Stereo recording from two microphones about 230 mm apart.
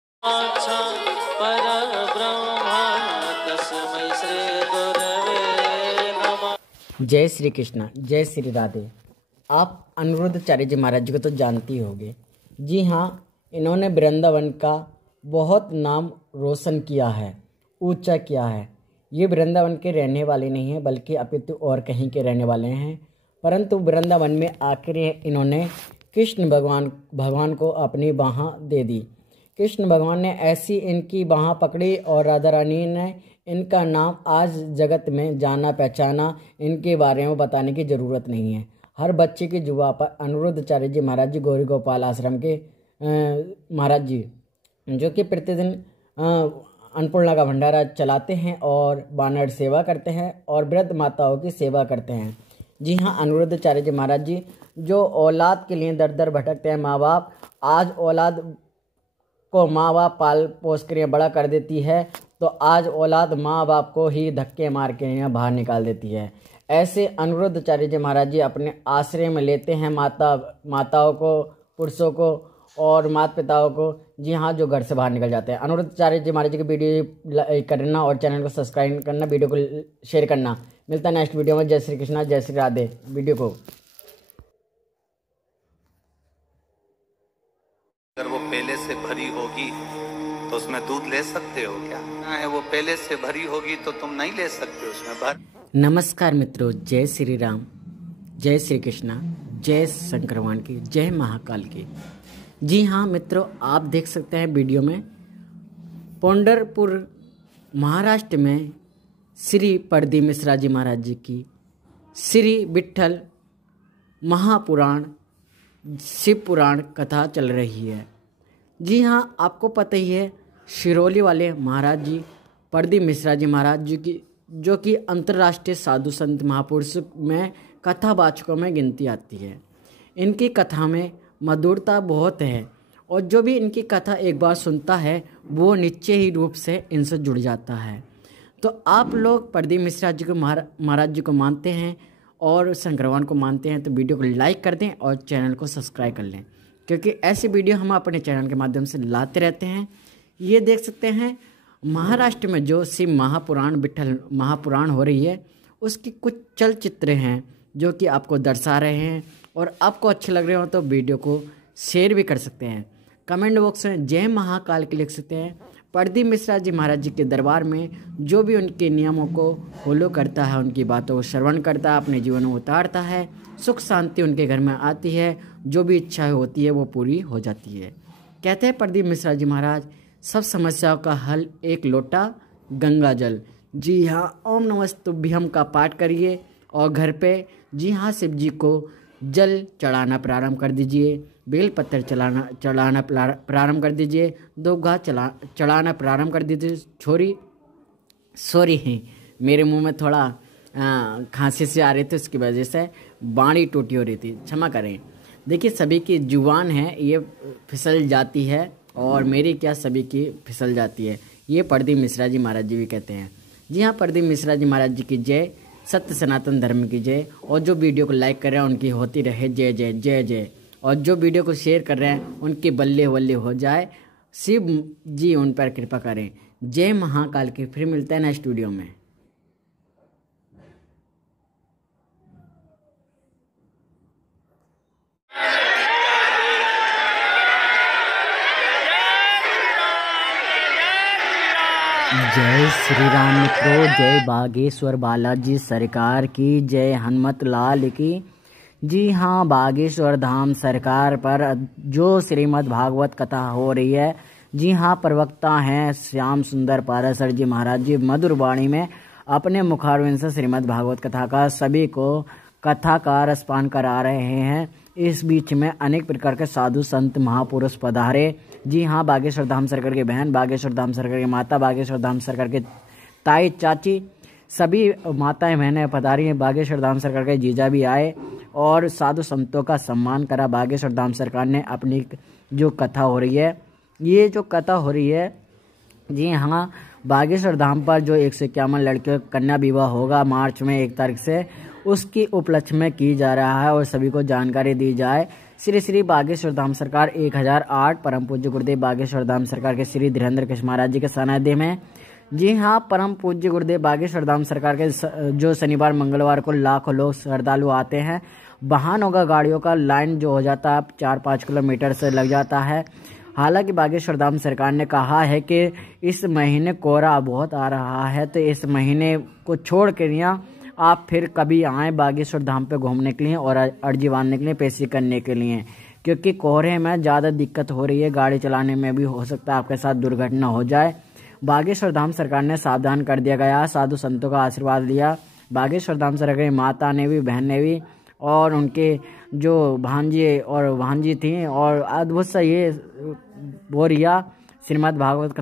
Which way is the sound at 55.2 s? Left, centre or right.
Centre.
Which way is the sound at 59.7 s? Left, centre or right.
Left.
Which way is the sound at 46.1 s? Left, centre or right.
Left.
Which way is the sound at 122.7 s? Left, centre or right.
Right.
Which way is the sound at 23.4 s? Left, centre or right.
Left.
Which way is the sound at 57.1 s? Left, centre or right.
Left.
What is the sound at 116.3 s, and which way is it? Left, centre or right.
Speech, right.